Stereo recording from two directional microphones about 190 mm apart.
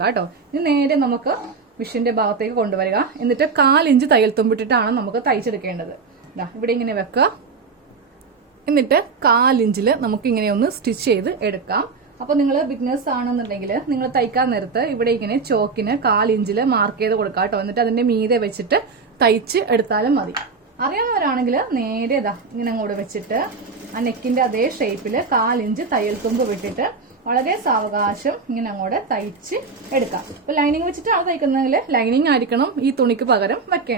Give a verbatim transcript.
കേട്ടോ. ഇനി നേരെ നമുക്ക് മെഷീന്റെ ഭാഗത്തേക്ക് കൊണ്ടുവരിക. എന്നിട്ട് കാലിഞ്ച് തയ്യൽ തുമ്പിട്ടിട്ടാണ് നമുക്ക് തയ്ച്ചെടുക്കേണ്ടത്. ഇവിടെ ഇങ്ങനെ വെക്കുക. എന്നിട്ട് കാലിഞ്ചില് നമുക്ക് ഇങ്ങനെ ഒന്ന് സ്റ്റിച്ച് ചെയ്ത് എടുക്കാം. അപ്പൊ നിങ്ങൾ ബിഗ്നേഴ്സ് ആണെന്നുണ്ടെങ്കിൽ നിങ്ങൾ തയ്ക്കാൻ നേരത്ത് ഇവിടെ ഇങ്ങനെ ചോക്കിന് കാലിഞ്ചില് മാർക്ക് ചെയ്ത് കൊടുക്കാം കേട്ടോ. എന്നിട്ട് അതിന്റെ മീതെ വെച്ചിട്ട് തയ്ച്ച് എടുത്താലും മതി. അറിയാവുന്നവരാണെങ്കിൽ നേരെ ഇതാ ഇങ്ങനെ അങ്ങോട്ട് വെച്ചിട്ട് ആ നെക്കിന്റെ അതേ ഷേപ്പില് കാലിഞ്ച് തയ്യൽ തുമ്പ് വിട്ടിട്ട് വളരെ സാവകാശം ഇങ്ങനെ അങ്ങോട്ട് തയ്ച്ച് എടുക്കാം. അപ്പൊ ലൈനിങ് വെച്ചിട്ടാണ് തയ്ക്കുന്നതെങ്കിൽ ലൈനിങ് ആയിരിക്കണം ഈ തുണിക്ക് പകരം വെക്കേണ്ടത്.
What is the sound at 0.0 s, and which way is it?
A woman's voice, 60° right (ahead or behind).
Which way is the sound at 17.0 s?
55° right (ahead or behind).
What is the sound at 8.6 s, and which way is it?
A woman's voice, 55° right (ahead or behind).